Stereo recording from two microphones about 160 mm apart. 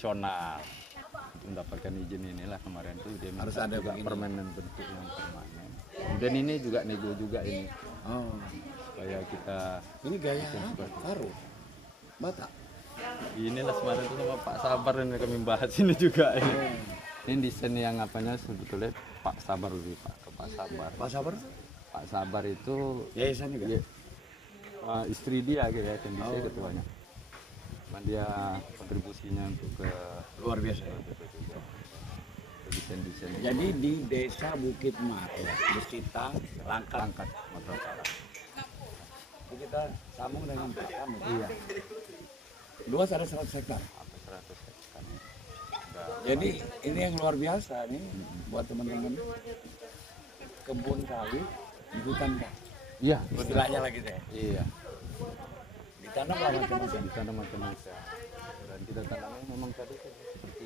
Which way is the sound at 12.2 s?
30° left (ahead or behind).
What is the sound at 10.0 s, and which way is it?
Speech, 25° left (ahead or behind).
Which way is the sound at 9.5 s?
5° left (ahead or behind).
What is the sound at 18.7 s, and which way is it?
A man's voice, centre (ahead or behind).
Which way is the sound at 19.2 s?
15° right (ahead or behind).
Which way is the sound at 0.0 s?
5° left (ahead or behind).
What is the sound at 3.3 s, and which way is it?
Speech, 20° left (ahead or behind).